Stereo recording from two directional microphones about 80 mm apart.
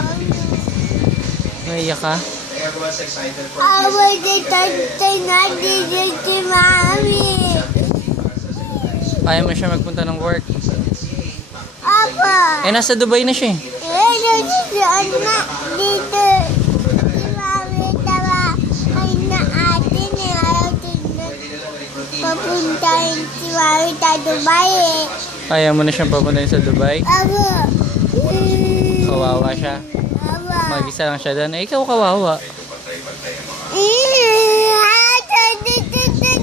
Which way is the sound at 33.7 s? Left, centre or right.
Left.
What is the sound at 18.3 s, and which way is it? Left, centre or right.
Child singing, centre.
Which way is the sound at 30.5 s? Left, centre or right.
Left.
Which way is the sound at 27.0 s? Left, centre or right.
Left.